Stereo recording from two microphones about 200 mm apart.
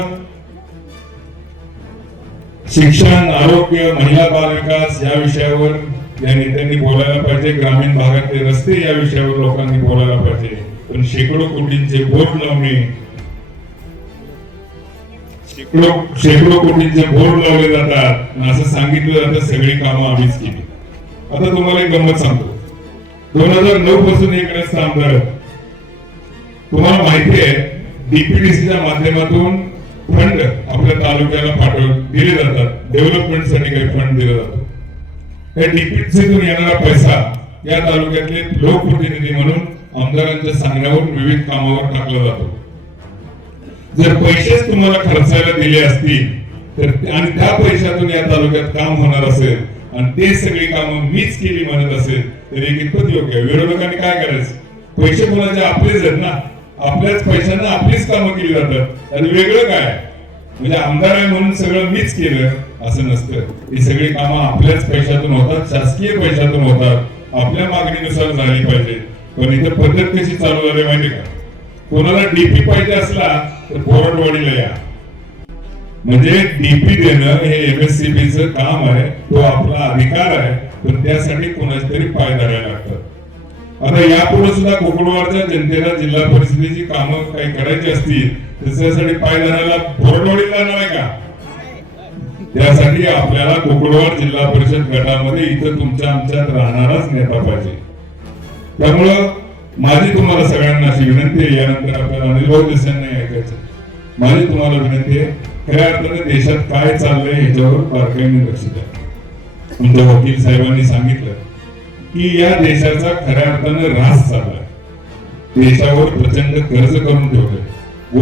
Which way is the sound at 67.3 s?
35° left (ahead or behind).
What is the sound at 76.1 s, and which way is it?
A man's voice, 35° left (ahead or behind).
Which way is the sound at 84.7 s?
35° left (ahead or behind).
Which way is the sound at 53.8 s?
35° left (ahead or behind).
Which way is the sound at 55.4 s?
35° left (ahead or behind).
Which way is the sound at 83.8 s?
55° right (ahead or behind).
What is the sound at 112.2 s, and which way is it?
A man's voice, 35° left (ahead or behind).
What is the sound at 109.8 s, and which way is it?
A man's voice, 35° left (ahead or behind).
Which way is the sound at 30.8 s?
35° left (ahead or behind).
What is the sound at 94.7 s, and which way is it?
A man's voice, 35° left (ahead or behind).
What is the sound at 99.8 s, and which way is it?
A man's voice, 55° right (ahead or behind).